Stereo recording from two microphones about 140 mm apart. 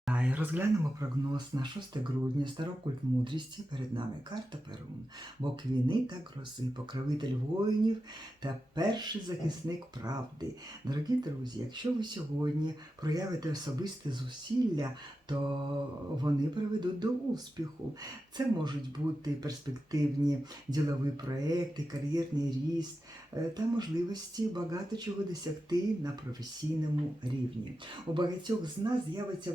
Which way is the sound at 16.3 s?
30° right (ahead or behind).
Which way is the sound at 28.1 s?
30° right (ahead or behind).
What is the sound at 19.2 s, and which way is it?
Speech, 30° right (ahead or behind).